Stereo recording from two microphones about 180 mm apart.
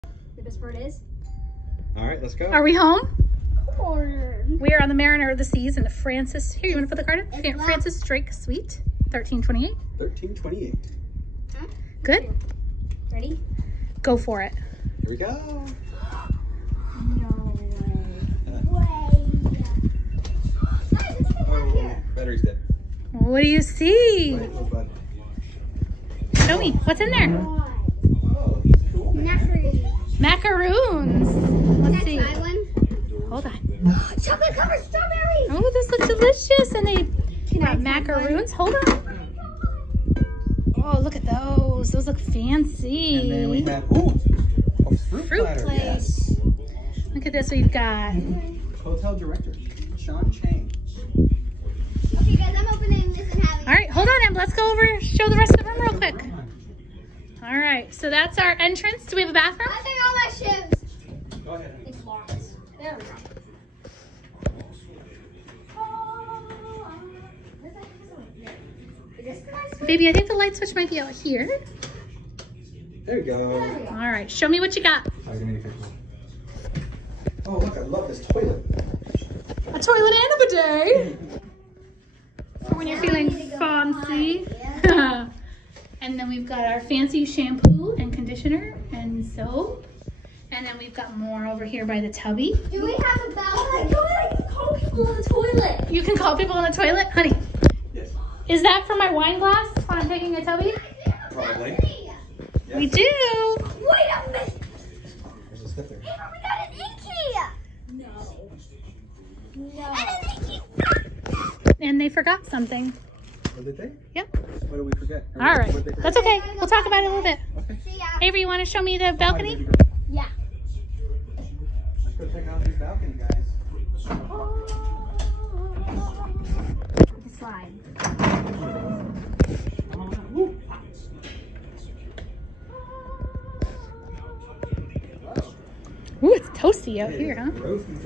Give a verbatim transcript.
The best part is. All right, let's go. Are we home? Corn. We are on the Mariner of the Seas in the Francis. Here, you want to put the card in? It's Francis Drake Suite, thirteen twenty-eight. thirteen twenty-eight. Huh? Good. Ready? Go for it. Here we go. No way. Oh, battery's dead. What do you see? Wait, show me. What's in there? Oh, cool. Macaroons. Let's see. Hold on. Chocolate covered strawberries. Oh, this looks delicious. And they got macaroons. Hold on. Oh, look at those. Those look fancy. And then we have ooh, a fruit, fruit platter. Yes. Look at this. We've got hotel director Sean Chang. Okay, guys, I'm opening this and having. All right, hold on, Em. Let's go over and show the rest of the room real quick. All right, so that's our entrance. Do we have a bathroom? I think all my shoes. Go ahead. It's locked. There we go. Baby, I think the light switch might be out here. There you go. All right, show me what you got. Oh, look, I love this toilet. A toilet and a bidet. For when you're feeling fancy. And then we've got our fancy shampoo and conditioner and soap. And then we've got more over here by the tubby. Do we have a bathroom? Oh my God, I can call people in the toilet. You can call people in the toilet? Honey. Yes. Is that for my wine glass when I'm taking a tubby? Probably. Yes. We do. Wait a minute. There's a step there. Hey, we got an inky. No. No. And an inky. And they forgot something. Oh, did they? Yep. What did we forget? Or all right. That's okay. We'll talk about it a little bit. Okay. Avery, you want to show me the balcony? Yeah. Let's go check out this balcony, guys. Oh. The slide. Oh. Ooh, it's toasty out here, huh?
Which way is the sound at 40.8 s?
Centre (ahead or behind).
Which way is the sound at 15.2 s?
50° left (ahead or behind).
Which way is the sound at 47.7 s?
15° left (ahead or behind).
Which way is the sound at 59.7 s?
55° left (ahead or behind).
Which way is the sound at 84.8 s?
5° left (ahead or behind).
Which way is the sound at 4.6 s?
10° left (ahead or behind).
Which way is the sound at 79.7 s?
20° right (ahead or behind).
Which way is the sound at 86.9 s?
Centre (ahead or behind).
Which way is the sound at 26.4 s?
10° left (ahead or behind).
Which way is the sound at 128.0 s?
45° right (ahead or behind).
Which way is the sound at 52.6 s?
45° right (ahead or behind).